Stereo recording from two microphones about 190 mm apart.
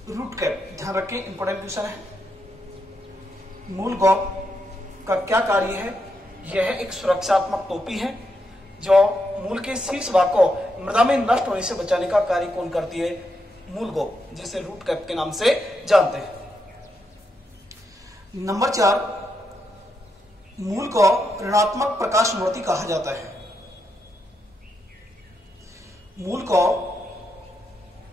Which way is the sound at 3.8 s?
15° right (ahead or behind).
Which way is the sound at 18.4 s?
15° right (ahead or behind).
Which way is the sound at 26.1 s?
15° right (ahead or behind).